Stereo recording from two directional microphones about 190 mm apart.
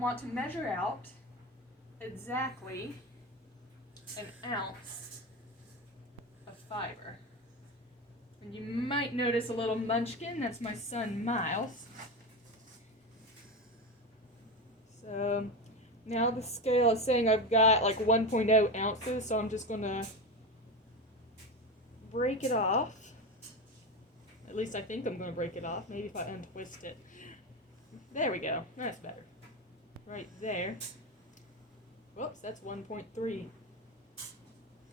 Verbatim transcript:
want to measure out exactly an ounce of fiber. And you might notice a little munchkin. That's my son Miles. So now the scale is saying I've got like one point oh ounces, so I'm just going to break it off. At least I think I'm going to break it off. Maybe if I untwist it. There we go. That's better. Right there. Whoops, that's one point three.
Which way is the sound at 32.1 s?
40° left (ahead or behind).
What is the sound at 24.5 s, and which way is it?
Speech, 40° left (ahead or behind).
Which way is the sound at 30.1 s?
40° left (ahead or behind).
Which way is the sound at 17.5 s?
35° left (ahead or behind).